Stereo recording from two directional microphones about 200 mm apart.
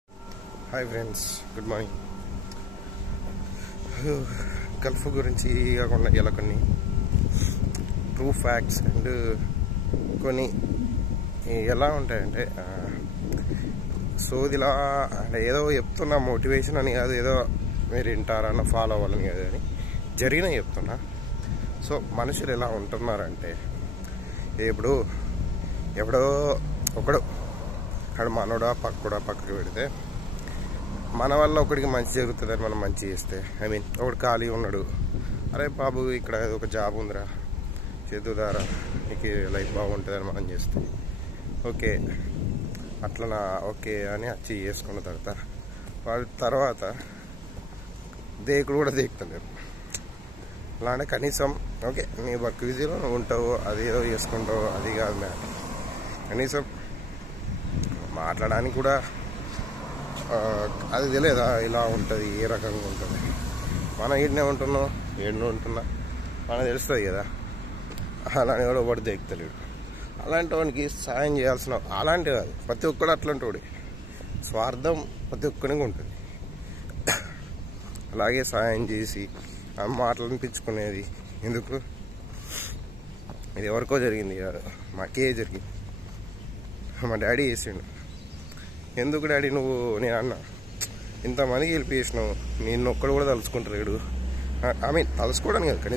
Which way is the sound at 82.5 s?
10° right (ahead or behind).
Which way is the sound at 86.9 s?
10° right (ahead or behind).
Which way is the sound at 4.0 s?
15° right (ahead or behind).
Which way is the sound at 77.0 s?
15° right (ahead or behind).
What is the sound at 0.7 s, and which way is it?
Speech, 10° right (ahead or behind).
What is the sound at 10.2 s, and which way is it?
Speech, 15° right (ahead or behind).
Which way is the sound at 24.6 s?
15° right (ahead or behind).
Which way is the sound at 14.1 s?
10° right (ahead or behind).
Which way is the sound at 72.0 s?
10° right (ahead or behind).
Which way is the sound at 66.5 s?
5° right (ahead or behind).